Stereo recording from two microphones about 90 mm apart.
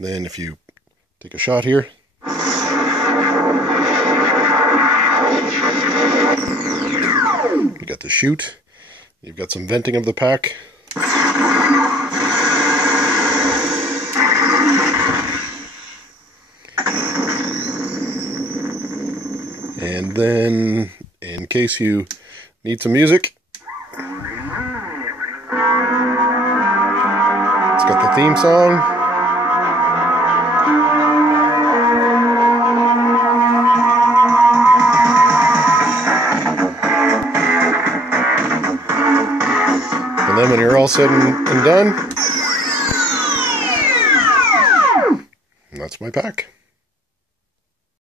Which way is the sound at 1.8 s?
40° right (ahead or behind).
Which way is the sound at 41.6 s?
40° right (ahead or behind).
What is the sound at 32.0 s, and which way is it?
Music, 35° right (ahead or behind).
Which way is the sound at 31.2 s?
40° right (ahead or behind).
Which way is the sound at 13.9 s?
30° right (ahead or behind).